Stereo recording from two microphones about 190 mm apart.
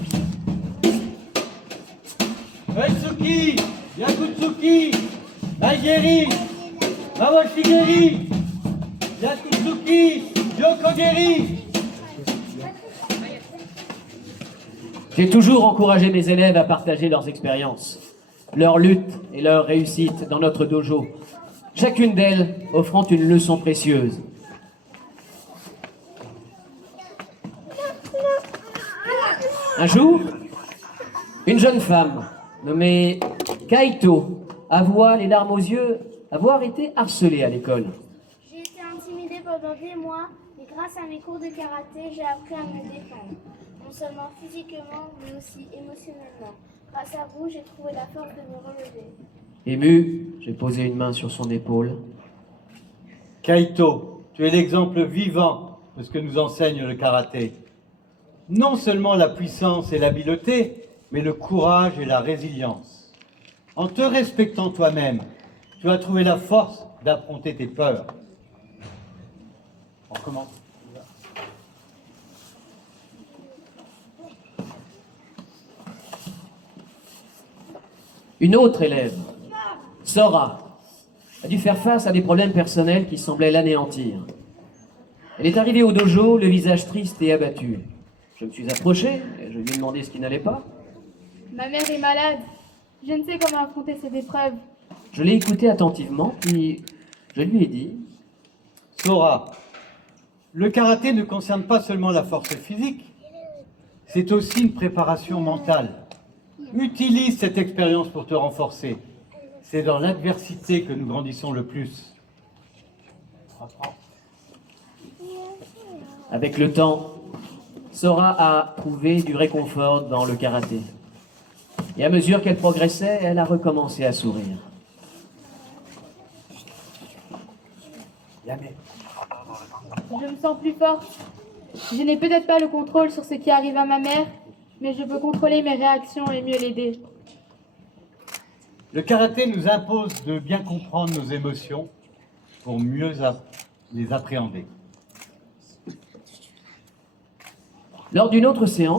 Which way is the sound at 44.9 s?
60° right (ahead or behind).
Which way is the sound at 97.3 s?
45° left (ahead or behind).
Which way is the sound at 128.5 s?
45° left (ahead or behind).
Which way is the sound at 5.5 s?
45° left (ahead or behind).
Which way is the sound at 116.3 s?
45° left (ahead or behind).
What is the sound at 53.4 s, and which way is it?
A man's voice, 45° left (ahead or behind).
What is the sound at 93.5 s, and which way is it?
A man's voice, 45° left (ahead or behind).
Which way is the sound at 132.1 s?
45° left (ahead or behind).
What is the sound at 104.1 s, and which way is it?
A man's voice, 45° left (ahead or behind).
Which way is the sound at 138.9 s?
45° left (ahead or behind).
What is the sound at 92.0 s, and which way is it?
A man's voice, 45° left (ahead or behind).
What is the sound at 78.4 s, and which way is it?
A man's voice, 45° left (ahead or behind).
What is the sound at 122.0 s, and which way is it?
Speech, 45° left (ahead or behind).